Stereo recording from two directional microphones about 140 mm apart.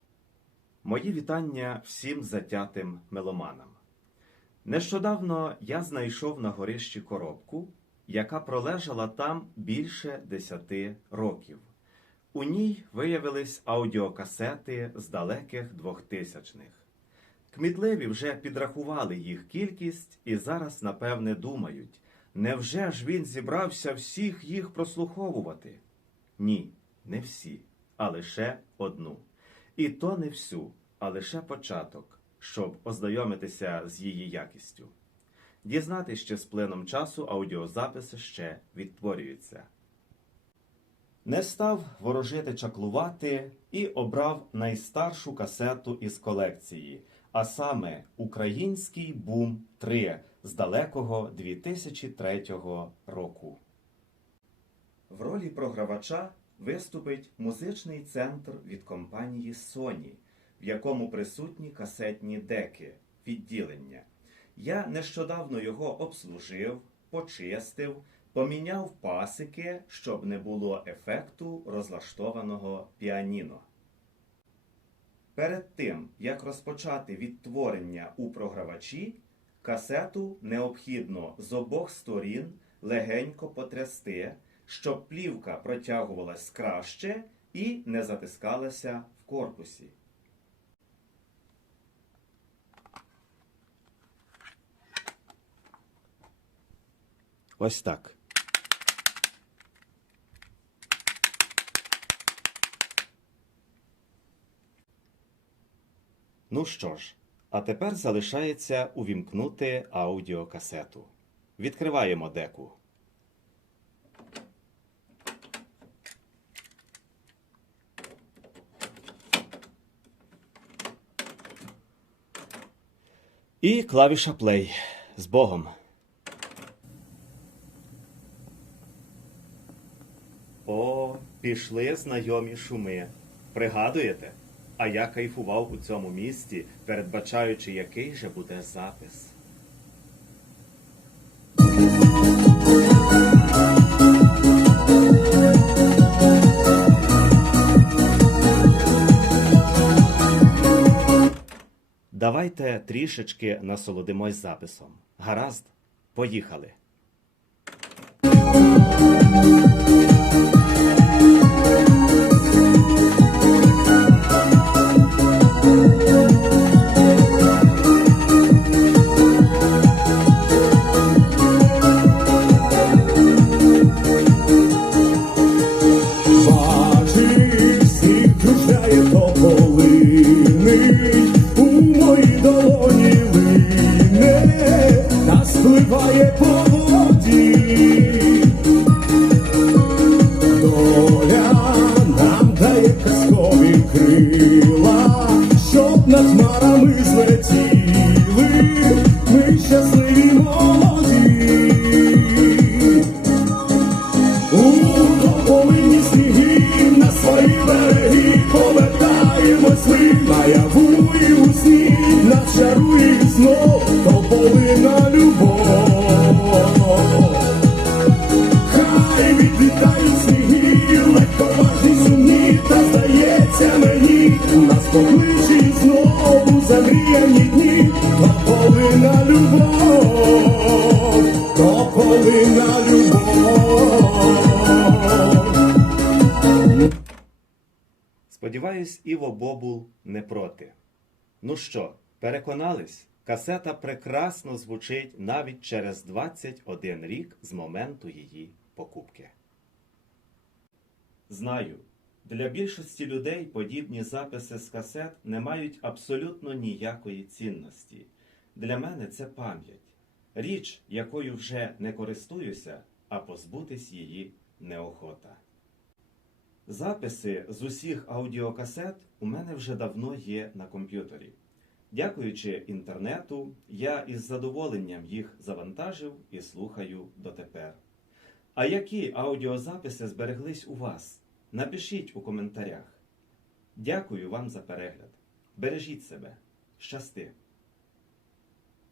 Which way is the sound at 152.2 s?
75° right (ahead or behind).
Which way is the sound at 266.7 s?
50° left (ahead or behind).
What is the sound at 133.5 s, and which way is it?
Speech, 90° right.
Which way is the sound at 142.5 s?
35° left (ahead or behind).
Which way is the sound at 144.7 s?
35° left (ahead or behind).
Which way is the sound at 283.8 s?
50° left (ahead or behind).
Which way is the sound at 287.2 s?
50° left (ahead or behind).